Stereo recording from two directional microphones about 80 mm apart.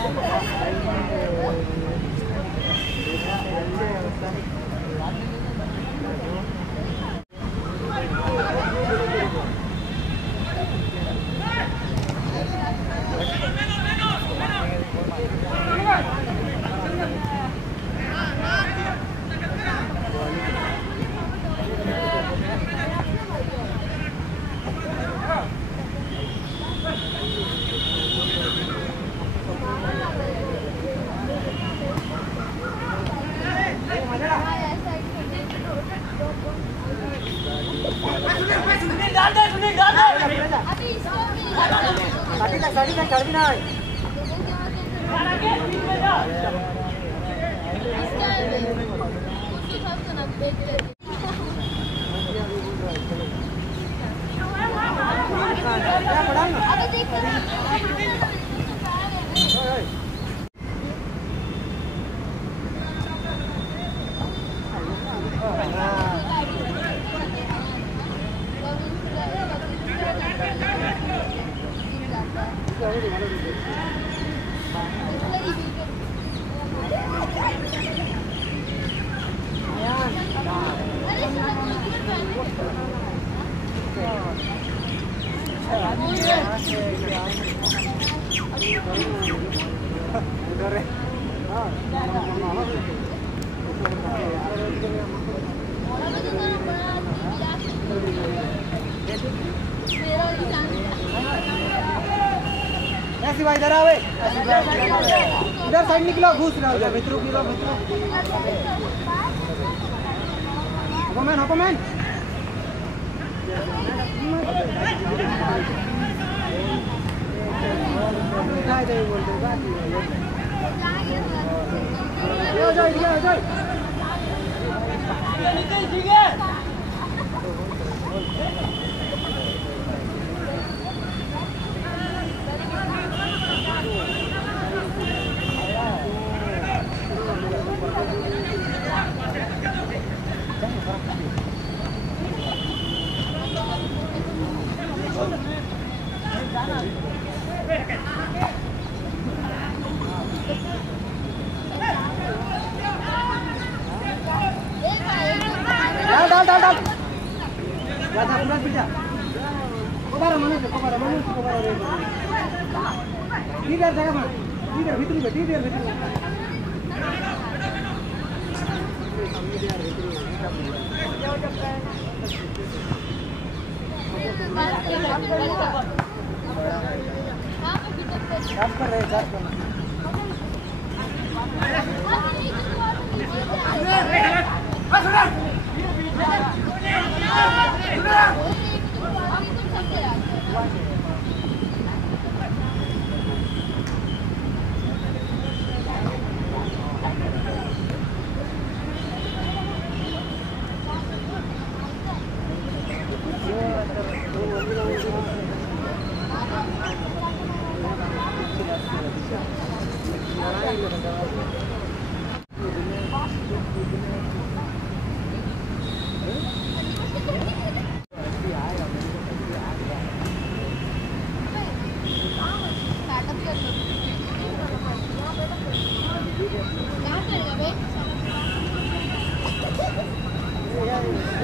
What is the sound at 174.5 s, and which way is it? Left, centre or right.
Speech, left.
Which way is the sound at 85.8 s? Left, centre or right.
Left.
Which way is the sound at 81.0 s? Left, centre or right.
Left.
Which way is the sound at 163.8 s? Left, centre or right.
Right.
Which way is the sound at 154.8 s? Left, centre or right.
Left.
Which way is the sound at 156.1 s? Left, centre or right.
Right.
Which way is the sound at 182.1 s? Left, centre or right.
Left.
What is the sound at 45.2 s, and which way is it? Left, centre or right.
Chatter, left.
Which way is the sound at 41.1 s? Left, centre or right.
Left.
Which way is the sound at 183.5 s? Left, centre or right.
Left.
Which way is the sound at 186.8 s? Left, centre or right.
Centre.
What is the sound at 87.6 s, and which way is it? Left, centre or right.
Squawk, left.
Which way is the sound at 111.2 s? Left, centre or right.
Right.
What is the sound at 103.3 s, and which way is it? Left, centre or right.
Speech, right.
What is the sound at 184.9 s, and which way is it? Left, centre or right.
Speech, left.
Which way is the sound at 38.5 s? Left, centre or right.
Left.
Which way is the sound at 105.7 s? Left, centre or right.
Right.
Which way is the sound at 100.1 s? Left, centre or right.
Left.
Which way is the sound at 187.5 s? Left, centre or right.
Centre.